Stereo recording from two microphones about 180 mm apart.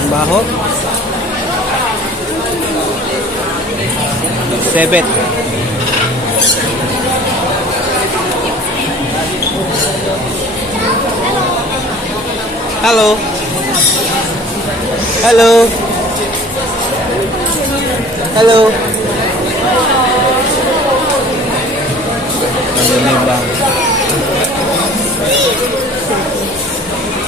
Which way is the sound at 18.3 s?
25° right (ahead or behind).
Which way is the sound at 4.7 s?
10° right (ahead or behind).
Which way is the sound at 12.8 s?
Centre (ahead or behind).